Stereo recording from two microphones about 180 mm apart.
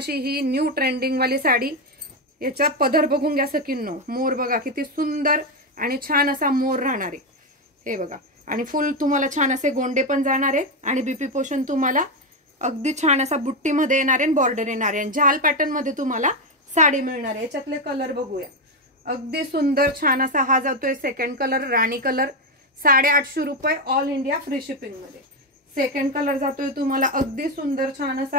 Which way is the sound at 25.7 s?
55° right (ahead or behind).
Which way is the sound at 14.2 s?
45° right (ahead or behind).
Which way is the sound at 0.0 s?
60° right (ahead or behind).